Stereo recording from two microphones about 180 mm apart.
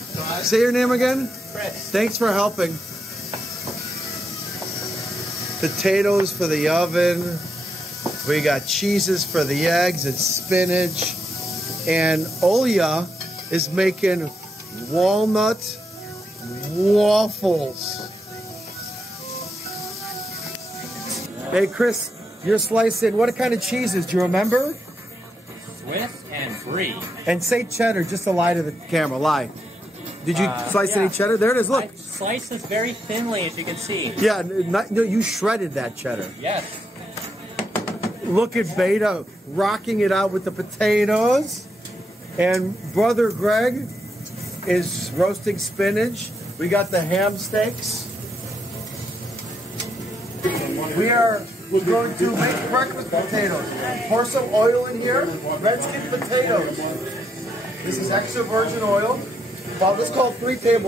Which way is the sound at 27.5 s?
15° right (ahead or behind).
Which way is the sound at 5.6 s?
Centre (ahead or behind).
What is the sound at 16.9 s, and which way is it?
Speech, centre (ahead or behind).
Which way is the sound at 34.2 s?
Centre (ahead or behind).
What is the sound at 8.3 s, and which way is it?
Speech, centre (ahead or behind).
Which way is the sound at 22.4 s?
Centre (ahead or behind).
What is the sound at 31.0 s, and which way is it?
Speech, 15° left (ahead or behind).